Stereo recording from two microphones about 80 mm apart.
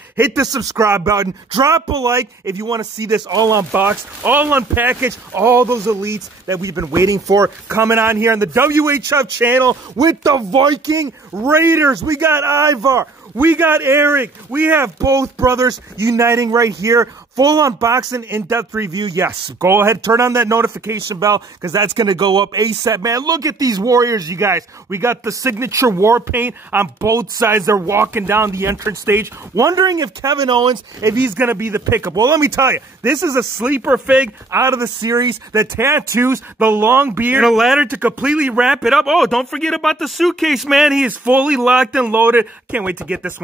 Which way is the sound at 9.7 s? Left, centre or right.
Right.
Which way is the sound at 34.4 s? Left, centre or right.
Right.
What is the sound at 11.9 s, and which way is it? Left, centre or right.
Speech, right.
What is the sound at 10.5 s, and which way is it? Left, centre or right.
Speech, right.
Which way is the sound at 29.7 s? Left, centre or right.
Right.